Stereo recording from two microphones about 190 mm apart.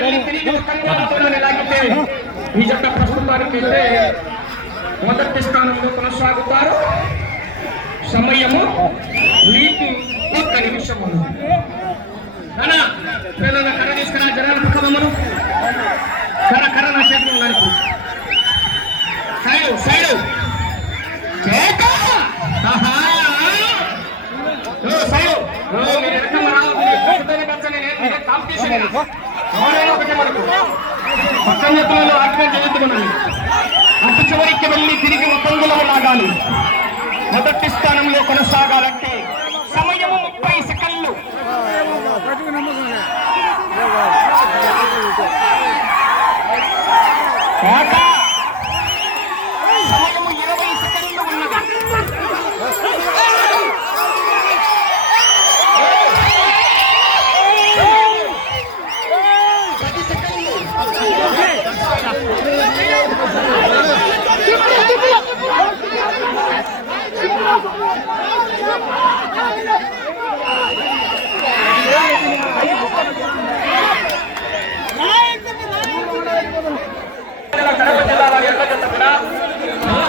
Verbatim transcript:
ఈ జంట ప్రస్తుతానికి అయితే మొదటి స్థానంలో కొనసాగుతారు. సమయము నీకు ఒక్క నిమిషము. అన్నా పిల్లల కర్ర తీసుకురా, జనాలు పక్కమను కర్ర కర్ర నా చేతిలో నడుపు. సైడు సైడు చేత సైడు మీరు ఎక్కడ కాంపిటీషన్ ఎవరైనా ఒకటే మనకు పక్కన ఎత్తులలో ఆజ్ఞ చేయించుకున్నది. అటు చివరికి వెళ్ళి తిరిగి ఒప్పందులో లాగాలి. మొదటి స్థానంలో కొనసాగాలంటే సమయము ముప్పై సెకండ్లు. సమయము ఇరవై సెకండ్లు ఉన్నది. పది సెకండ్లు. కడప జిల్లాలో ఎక్కడ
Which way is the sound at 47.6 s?
40° right (ahead or behind).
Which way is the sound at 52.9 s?
40° left (ahead or behind).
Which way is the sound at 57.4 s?
50° left (ahead or behind).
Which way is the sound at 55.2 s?
70° left (ahead or behind).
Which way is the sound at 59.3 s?
70° left (ahead or behind).